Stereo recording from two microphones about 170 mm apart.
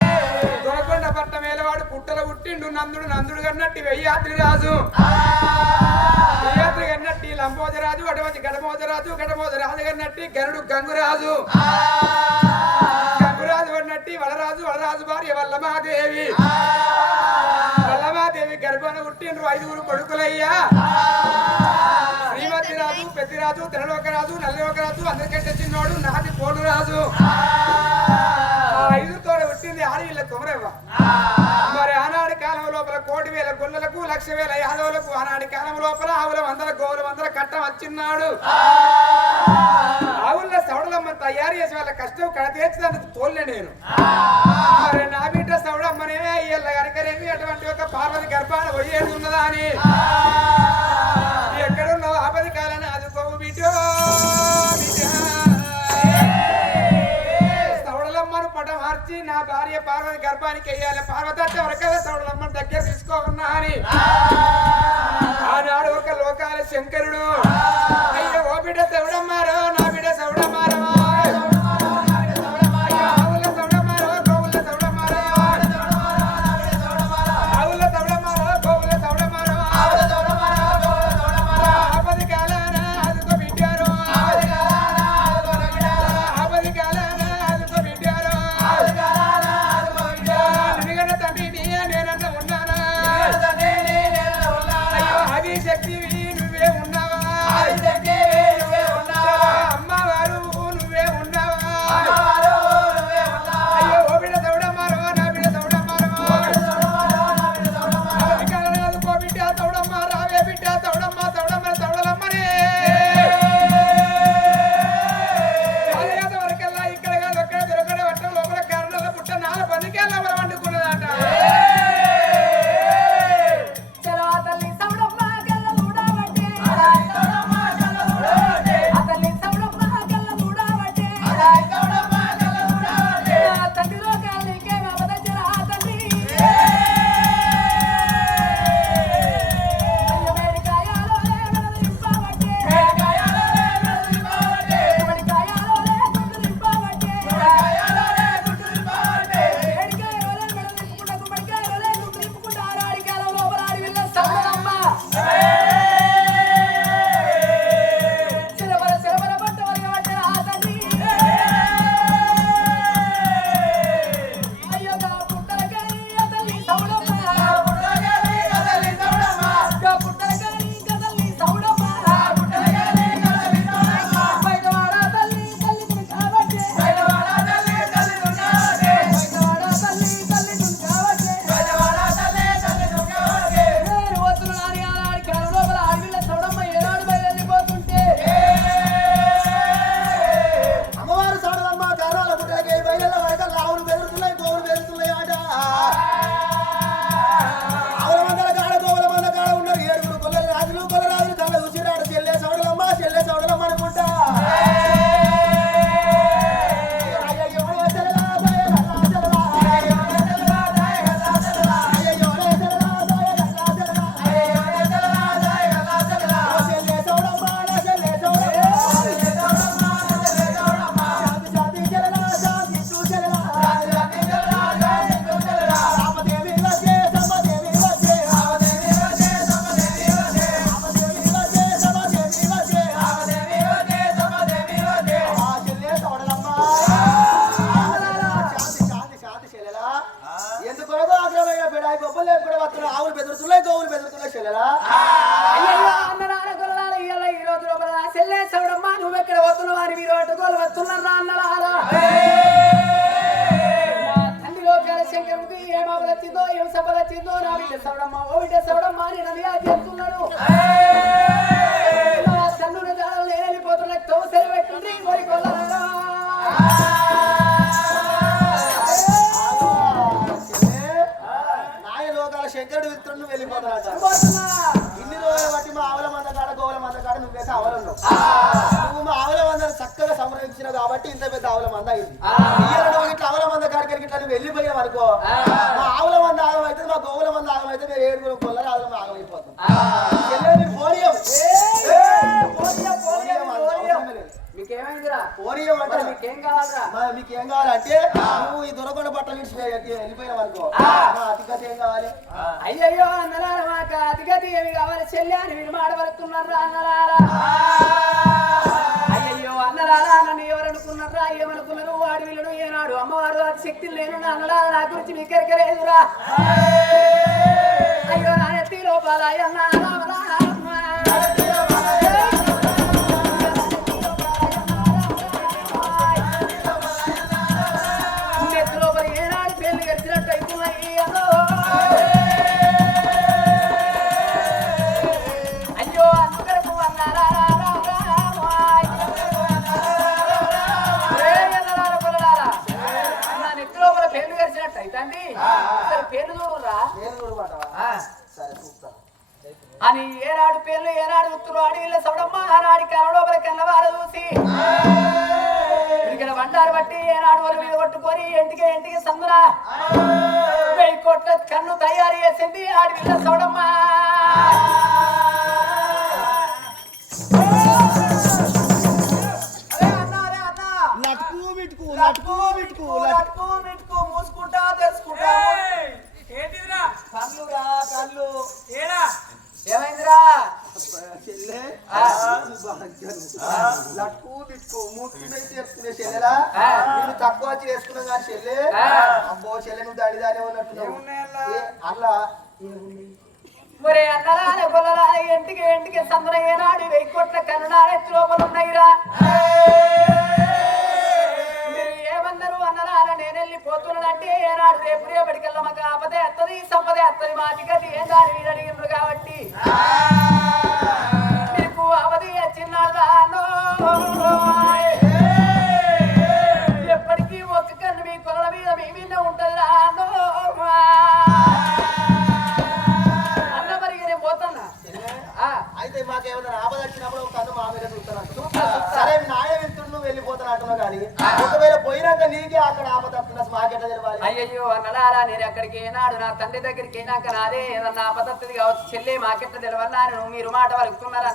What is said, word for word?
దొరకొండ పట్ట మేలవాడు పుట్టల పుట్టిండు నందుడు నందుడు కన్నట్టి వెయ్యాద్రి రాజు వెయ్యాద్రి కన్నట్టి లంబోదరాజు అటువంటి గడమోదరాజు గడమోదరాజు కన్నట్టి గరుడు గంగురాజు గంగురాజు కన్నట్టి వలరాజు వలరాజు భార్య వల్లమాదేవి వల్లమాదేవి గర్భాన పుట్టిండ్రు ఐదుగురు కొడుకులయ్యా శ్రీమతి రాజు పెద్దిరాజు తెరలోకరాజు నల్లలోకరాజు అందరికంటే చిన్నోడు నాటి పోడు రాజు ఐదుతో పుట్టింది ఆడవిళ్ళ కుమరవ్వ మరి ఆనాడి కాలం లోపల కోటి వేల గొల్లలకు లక్ష వేల యాదవులకు ఆనాడి కాలం లోపల ఆవుల వందల గోవుల వందల కట్టం వచ్చిన్నాడు ఆవుల సౌడలమ్మ తయారు చేసి వాళ్ళ కష్టం కడతీర్చడానికి తోలే నేను మరి నా బిడ్డ సౌడమ్మనే అయ్యల్ల కనుకనేమి అటువంటి ఒక పార్వతి గర్భాన పోయేది ఉన్నదా అని ఎక్కడున్నావు ఆపది కాలని అదుకోవు బిడ్డో సౌడలమ్మను పట మార్చి నా భార్య పార్వతి గర్భానికి వెయ్యాలి పార్వతి అంటే వరకదా సౌడలమ్మను దగ్గర తీసుకోకున్నా అని ఆనాడు ఒక లోకాల శంకరుడు అయ్యో ఓ బిడ్డ సౌడమ్మారో నా బిడ్డ సౌడమ్మారో ఎందుకొనదో అగ్రమైన బిడాయి బొబ్బలు లేకుండా వస్తున్న ఆవులు బెదురుతున్నాయి గోవులు బెదురుతున్నాయి చెల్లెలా అన్ననాన్న ఈ రోజు లోపల చెల్లె సౌడమ్మా నువ్వు ఎక్కడ పోతున్నావు అని మీరు అటుకోలు వస్తున్నారా అన్నలారా తండ్రి లోకాల శంకరుడికి ఏం అవలచ్చిందో ఏం సభలచ్చిందో నా బిడ్డ సౌడమ్మ ఓ బిడ్డ సౌడమ్మ అని నదిగా చేస్తున్నాడు తన్నుల జాడలు వెళ్ళిపోతున్న తోసరి పెట్టుండ్రి మరి కొల్లరా శంకరుడు విత్రుడు నువ్వు వెళ్ళిపోతున్నాడు ఇన్ని రోజులు బట్టి మా ఆవుల మంద కాడ గోవుల మంద కాడ నువ్వేసే ఆవులు ఉన్నావు నువ్వు మా ఆవుల మందని చక్కగా సంరక్షించినావు కాబట్టి ఇంత పెద్ద ఆవుల మంద అయింది ఇట్లా ఆవుల మంద కాడికి ఇట్లా నువ్వు వెళ్ళిపోయావు అనుకో మా ఆవుల మంద ఆగమైతే మా గోవుల మంద ఆగమైతే మేము ఏడుగురు కొల్లరు ఆవుల ఆగమైపోతాం మీకేమైందిరా పోనీయం అంటే మీకేం కావాలరా మీకేం కావాలంటే నువ్వు ఈ దొరకొండ పట్టణ నుంచి వెళ్ళిపోయినావు అనుకో అతిగతి ఏం కావాలి అయ్యయ్యో అన్నలారా మాకు అతిగతి ఏమి కావాలి చెల్లి అని మీరు మాడబడుతున్నారా అన్నలారా అయ్యయ్యో అన్నలారా నన్ను ఎవరనుకున్నారా ఏమనుకున్నారు వాడు వీళ్ళను ఏనాడు అమ్మవారు అతి శక్తి లేను అన్నలారా నా గురించి మీకు ఎరకలేదురా అయ్యో నా ఎత్తి లోపల అన్నారా అని ఏనాడు పేర్లు ఏనాడు ఉత్తరు అడవిలో సౌడమ్మ ఆనాడి కరలోపల కన్నవారు చూసి ఇక్కడ బండారు బట్టి ఏనాడు వాళ్ళు మీద కొట్టుకొని ఇంటికి ఇంటికి సందురా వెయ్యి కోట్ల కన్ను తయారు చేసింది అడవిలో సౌడమ్మ మూసుకుంటా తెలుసుకుంటా ఏంటిదిరా కన్నురా కళ్ళు ఏడా ఏమైందిరా చెల్లె లట్కు బిట్కు మూర్తి చేసుకునే చెల్లెలా నేను తక్కువ చేసుకున్నాం కానీ చెల్లె అబ్బో చెల్లె నువ్వు దాడిదానే ఉన్నట్టున్నావు అలా మరి అన్నలానే కొల్లలా ఇంటికి ఇంటికి సందర ఏనాడు వెయ్యి కోట్ల కన్నునాడెత్తి లోపల ఉన్నాయిరా ఏమన్నారు అన్నలాల నేను వెళ్ళిపోతున్నానంటే ఏనాడు రేపు రేపటికల్లా మాకు ఆపదే వస్తుంది సంపదే వస్తుంది మా దిగతి ఏం దాని మీద అడిగినారు కాబట్టి మీకు అవధి చిన్నాను ఎప్పటికీ ఒక్క కన్ను మీ కొల మీద మీ మీద ఉంటుంది రాను అన్న మరి నేను పోతున్నా అయితే మాకేమైనా ఆపద వచ్చినప్పుడు ఒక కన్ను మా మీద చూస్తున్నాను సరే నాయ వింటుడు నువ్వు వెళ్ళిపోతాను అంటున్నావు కానీ ఒకవేళ పోయినాక నీకే అక్కడ ఆపద మాకెట్లా తెలవాలి అయ్యయ్యో అన్నలారా నేను ఎక్కడికి ఏనాడు నా తండ్రి దగ్గరికి అయినాక నాదే ఏదన్నా ఆపదత్తది కావచ్చు చెల్లి మాకెట్లా తెలవన్నారు మీరు మాట వలుకుతున్నారా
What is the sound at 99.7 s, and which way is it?
Music, 5° left (ahead or behind).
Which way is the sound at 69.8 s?
5° left (ahead or behind).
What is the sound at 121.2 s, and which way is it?
Music, 10° right (ahead or behind).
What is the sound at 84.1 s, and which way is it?
Music, 10° right (ahead or behind).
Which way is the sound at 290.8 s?
Centre (ahead or behind).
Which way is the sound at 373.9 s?
15° left (ahead or behind).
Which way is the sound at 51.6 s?
Centre (ahead or behind).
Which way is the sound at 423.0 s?
20° right (ahead or behind).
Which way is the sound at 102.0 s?
10° right (ahead or behind).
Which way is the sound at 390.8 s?
15° right (ahead or behind).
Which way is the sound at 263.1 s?
15° left (ahead or behind).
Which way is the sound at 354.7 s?
15° left (ahead or behind).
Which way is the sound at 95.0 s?
5° left (ahead or behind).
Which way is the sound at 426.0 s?
Centre (ahead or behind).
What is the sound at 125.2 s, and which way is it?
Music, 10° left (ahead or behind).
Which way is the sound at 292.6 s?
10° left (ahead or behind).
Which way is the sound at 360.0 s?
20° right (ahead or behind).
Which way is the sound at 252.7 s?
10° right (ahead or behind).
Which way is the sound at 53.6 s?
Centre (ahead or behind).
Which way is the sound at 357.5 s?
10° right (ahead or behind).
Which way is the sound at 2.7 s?
5° left (ahead or behind).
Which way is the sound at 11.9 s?
5° right (ahead or behind).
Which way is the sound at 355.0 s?
5° right (ahead or behind).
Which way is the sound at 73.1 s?
5° left (ahead or behind).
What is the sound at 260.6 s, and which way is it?
Music, 15° left (ahead or behind).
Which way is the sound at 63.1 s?
5° left (ahead or behind).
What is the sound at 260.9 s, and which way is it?
Music, 10° right (ahead or behind).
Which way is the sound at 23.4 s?
Centre (ahead or behind).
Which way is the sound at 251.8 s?
10° right (ahead or behind).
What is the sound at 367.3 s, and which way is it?
Music, centre (ahead or behind).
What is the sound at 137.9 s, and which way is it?
Music, 15° right (ahead or behind).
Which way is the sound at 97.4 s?
5° right (ahead or behind).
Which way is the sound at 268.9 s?
15° left (ahead or behind).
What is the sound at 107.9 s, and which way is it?
Music, 5° left (ahead or behind).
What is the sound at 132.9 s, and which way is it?
Music, 10° right (ahead or behind).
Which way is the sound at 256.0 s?
20° left (ahead or behind).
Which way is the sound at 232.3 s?
Centre (ahead or behind).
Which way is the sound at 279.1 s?
Centre (ahead or behind).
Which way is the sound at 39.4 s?
10° right (ahead or behind).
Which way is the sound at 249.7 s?
15° left (ahead or behind).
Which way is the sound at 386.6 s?
10° left (ahead or behind).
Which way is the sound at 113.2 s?
10° right (ahead or behind).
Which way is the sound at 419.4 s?
5° left (ahead or behind).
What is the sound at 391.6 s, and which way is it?
A man's voice, centre (ahead or behind).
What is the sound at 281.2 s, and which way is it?
Battle cry, centre (ahead or behind).